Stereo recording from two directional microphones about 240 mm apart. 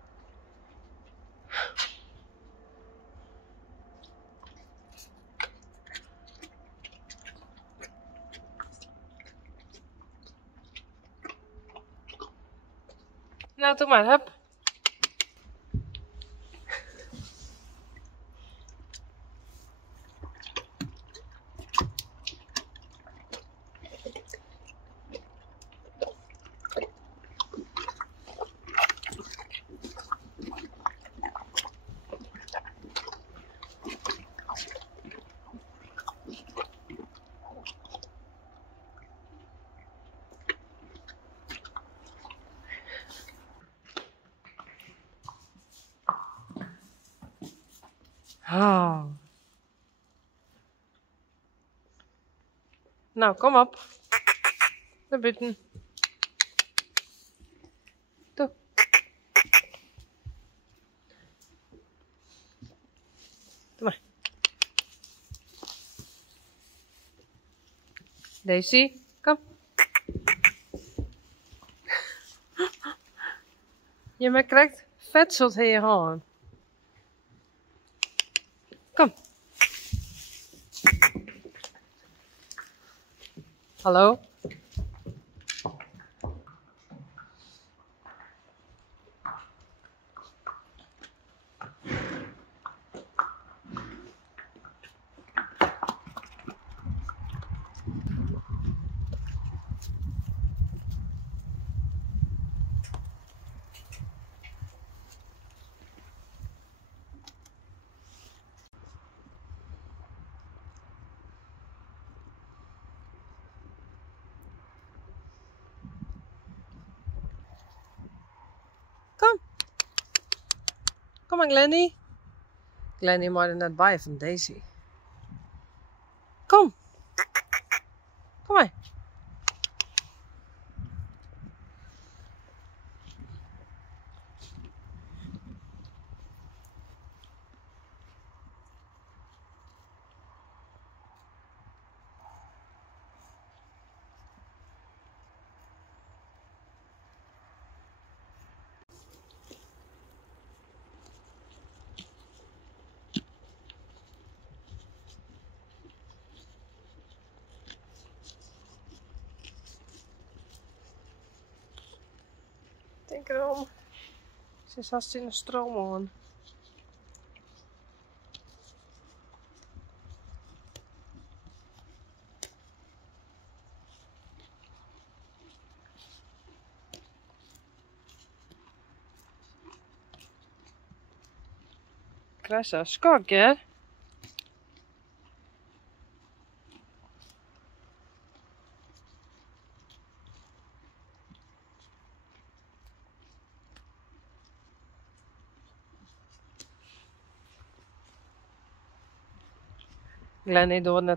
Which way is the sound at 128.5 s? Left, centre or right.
Centre.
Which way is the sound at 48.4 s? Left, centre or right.
Centre.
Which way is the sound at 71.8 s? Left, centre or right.
Centre.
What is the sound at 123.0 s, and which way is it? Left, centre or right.
Speech, centre.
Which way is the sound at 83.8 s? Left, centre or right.
Centre.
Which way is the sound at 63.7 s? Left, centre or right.
Left.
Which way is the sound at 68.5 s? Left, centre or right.
Left.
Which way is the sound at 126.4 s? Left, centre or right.
Centre.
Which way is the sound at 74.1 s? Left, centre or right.
Centre.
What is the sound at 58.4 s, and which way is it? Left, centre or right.
Squawk, centre.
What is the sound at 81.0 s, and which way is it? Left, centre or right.
Duck, centre.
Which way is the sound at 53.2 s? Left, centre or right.
Centre.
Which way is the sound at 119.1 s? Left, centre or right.
Centre.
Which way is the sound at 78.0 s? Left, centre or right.
Left.